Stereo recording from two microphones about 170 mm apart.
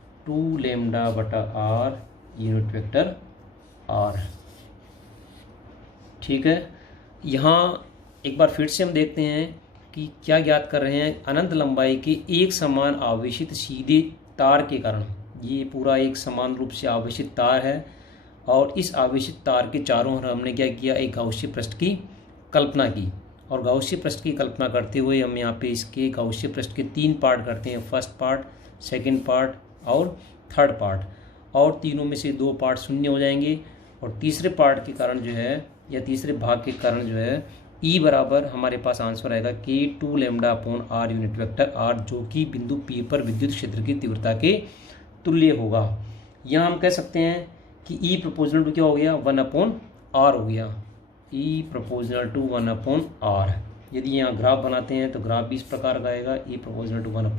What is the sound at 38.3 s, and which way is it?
Speech, 60° left (ahead or behind).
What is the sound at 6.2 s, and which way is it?
Speech, 70° left (ahead or behind).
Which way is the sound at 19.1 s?
65° left (ahead or behind).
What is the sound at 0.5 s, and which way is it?
Speech, 70° left (ahead or behind).